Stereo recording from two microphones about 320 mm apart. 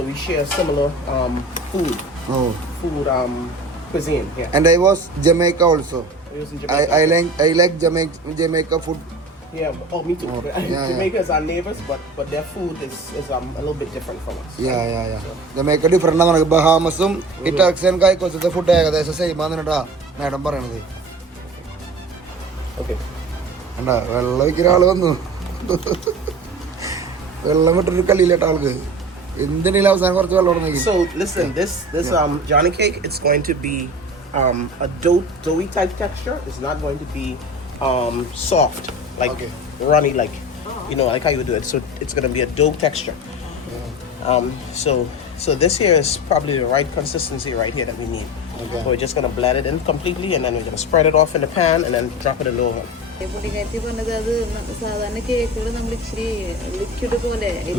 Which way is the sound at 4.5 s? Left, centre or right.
Centre.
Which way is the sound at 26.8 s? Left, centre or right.
Centre.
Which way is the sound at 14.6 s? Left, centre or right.
Centre.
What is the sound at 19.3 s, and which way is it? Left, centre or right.
Speech, centre.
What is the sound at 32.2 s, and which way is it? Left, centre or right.
Speech, right.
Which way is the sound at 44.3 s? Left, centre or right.
Centre.